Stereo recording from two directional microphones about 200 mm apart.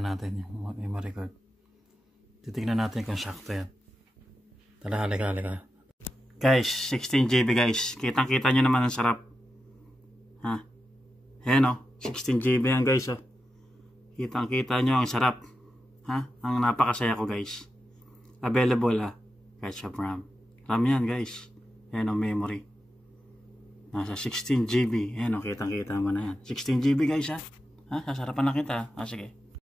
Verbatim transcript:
natin yung memory card. Titignan natin kung sakto yan. Tala, halika, halika. Guys, sixteen G B guys. Kitang kita nyo naman ang sarap. Ha? Ayan o, sixteen G B yan guys o. Kitang kita nyo ang sarap. Ha? Ang napakasaya ko guys. Available ha. Ketchup RAM. RAM yan guys. Ayan o, memory. Nasa sixteen G B. Ayan o, kitang kita mo na yan. sixteen G B guys ha. Ha? Sasarapan na kita. Ah, sige.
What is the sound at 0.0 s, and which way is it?
Speech, centre (ahead or behind).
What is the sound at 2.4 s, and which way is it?
Speech, centre (ahead or behind).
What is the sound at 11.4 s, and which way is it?
Speech, 5° left (ahead or behind).